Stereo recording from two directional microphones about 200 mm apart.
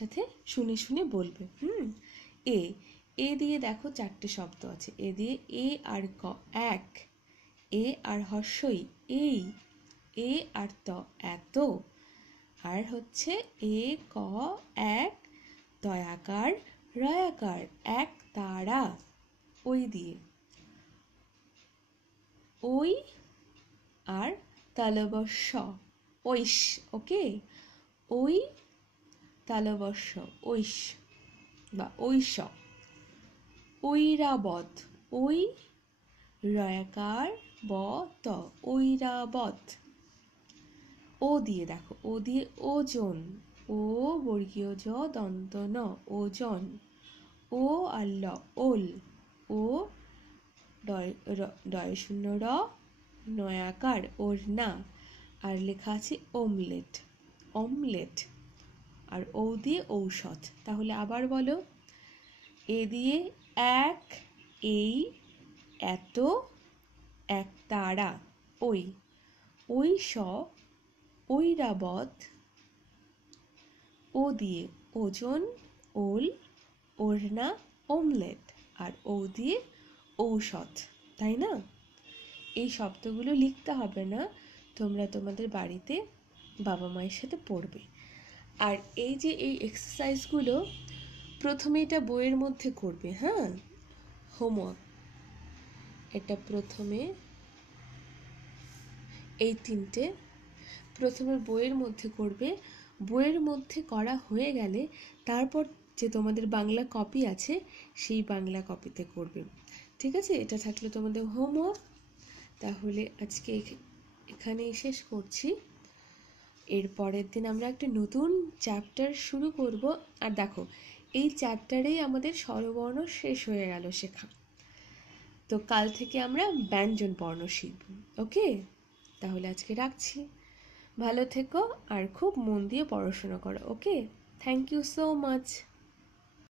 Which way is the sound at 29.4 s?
15° right (ahead or behind).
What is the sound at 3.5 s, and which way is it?
A woman's voice, 20° right (ahead or behind).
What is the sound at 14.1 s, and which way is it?
Speech, 10° right (ahead or behind).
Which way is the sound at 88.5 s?
30° right (ahead or behind).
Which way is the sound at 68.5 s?
10° right (ahead or behind).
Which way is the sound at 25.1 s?
15° right (ahead or behind).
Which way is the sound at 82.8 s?
15° right (ahead or behind).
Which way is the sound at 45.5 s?
10° right (ahead or behind).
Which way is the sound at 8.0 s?
15° right (ahead or behind).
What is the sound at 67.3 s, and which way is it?
A woman's voice, 15° right (ahead or behind).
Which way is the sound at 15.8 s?
20° right (ahead or behind).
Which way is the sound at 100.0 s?
15° right (ahead or behind).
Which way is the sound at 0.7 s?
15° right (ahead or behind).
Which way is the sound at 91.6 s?
15° right (ahead or behind).